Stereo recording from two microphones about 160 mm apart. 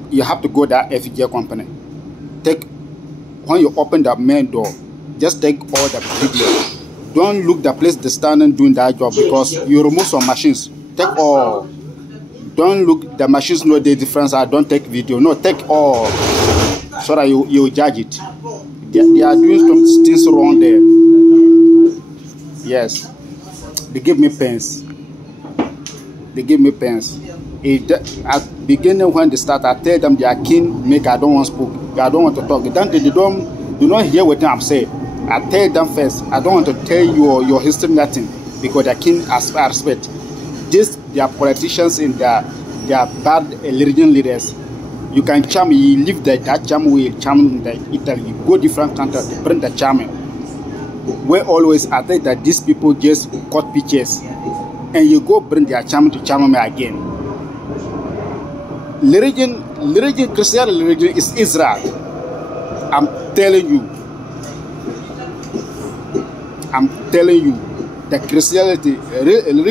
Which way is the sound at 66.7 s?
5° right (ahead or behind).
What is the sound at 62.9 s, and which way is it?
A man's voice, 5° right (ahead or behind).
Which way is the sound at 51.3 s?
15° right (ahead or behind).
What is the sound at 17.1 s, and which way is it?
Speech, centre (ahead or behind).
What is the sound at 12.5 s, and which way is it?
Speech, 5° right (ahead or behind).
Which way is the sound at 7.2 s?
5° right (ahead or behind).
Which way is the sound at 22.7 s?
5° right (ahead or behind).